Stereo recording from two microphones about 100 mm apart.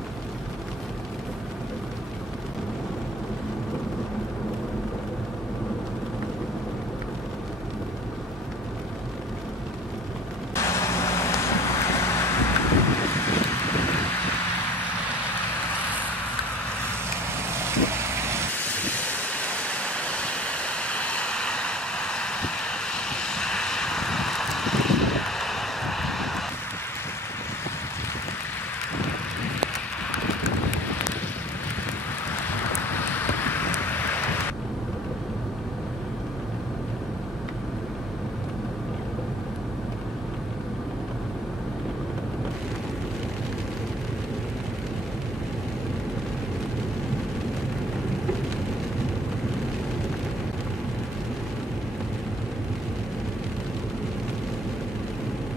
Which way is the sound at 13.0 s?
25° left (ahead or behind).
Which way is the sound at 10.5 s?
25° left (ahead or behind).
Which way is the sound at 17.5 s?
25° right (ahead or behind).